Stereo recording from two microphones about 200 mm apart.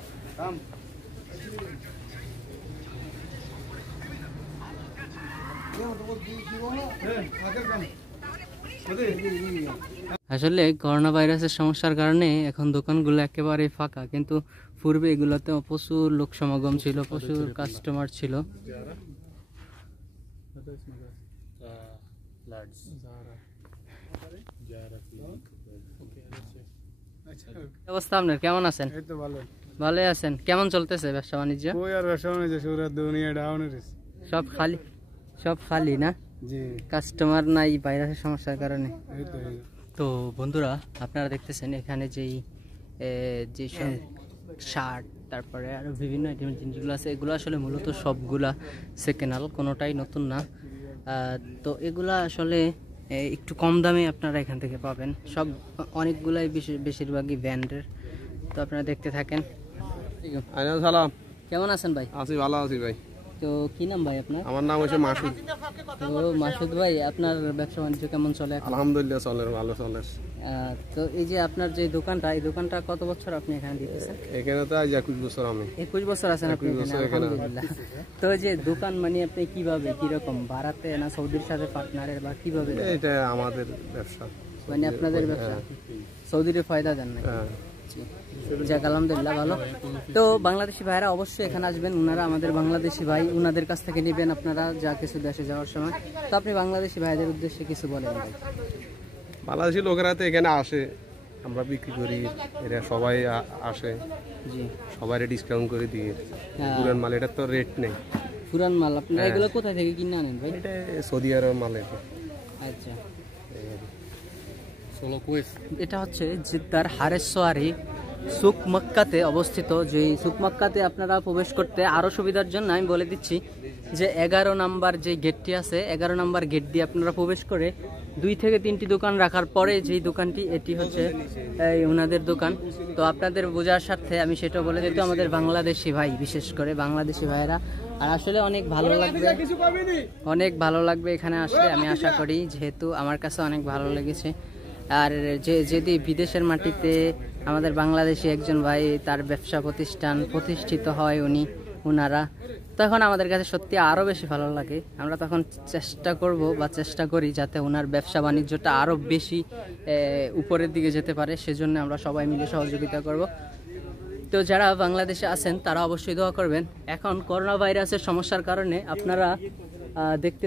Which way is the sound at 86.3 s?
15° left (ahead or behind).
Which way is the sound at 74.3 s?
20° right (ahead or behind).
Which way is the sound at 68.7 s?
15° right (ahead or behind).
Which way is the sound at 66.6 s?
25° left (ahead or behind).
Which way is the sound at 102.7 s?
10° right (ahead or behind).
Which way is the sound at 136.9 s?
15° left (ahead or behind).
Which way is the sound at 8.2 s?
45° right (ahead or behind).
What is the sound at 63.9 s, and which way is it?
Speech, 30° left (ahead or behind).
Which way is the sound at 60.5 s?
10° right (ahead or behind).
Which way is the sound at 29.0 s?
10° left (ahead or behind).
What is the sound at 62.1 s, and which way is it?
Speech, centre (ahead or behind).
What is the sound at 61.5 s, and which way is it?
Speech, 25° left (ahead or behind).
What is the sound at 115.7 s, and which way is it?
A man's voice, 5° left (ahead or behind).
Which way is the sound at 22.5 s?
15° left (ahead or behind).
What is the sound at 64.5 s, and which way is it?
Speech, 5° right (ahead or behind).